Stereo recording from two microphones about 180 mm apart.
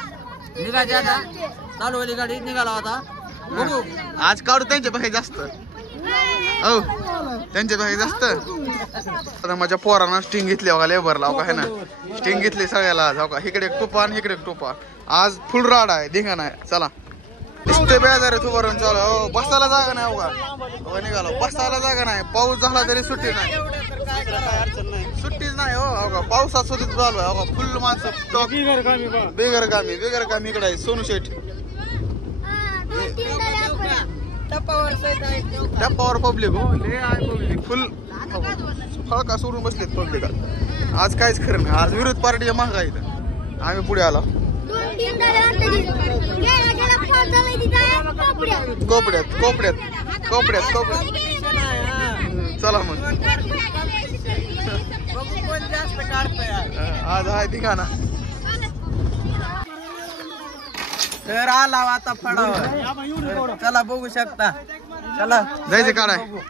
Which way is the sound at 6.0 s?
50° right (ahead or behind).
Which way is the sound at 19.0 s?
20° right (ahead or behind).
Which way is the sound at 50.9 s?
50° left (ahead or behind).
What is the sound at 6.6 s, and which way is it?
Speech, 5° right (ahead or behind).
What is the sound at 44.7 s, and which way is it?
Vehicle, 55° left (ahead or behind).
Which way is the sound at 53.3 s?
45° left (ahead or behind).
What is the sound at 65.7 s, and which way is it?
Speech, 5° right (ahead or behind).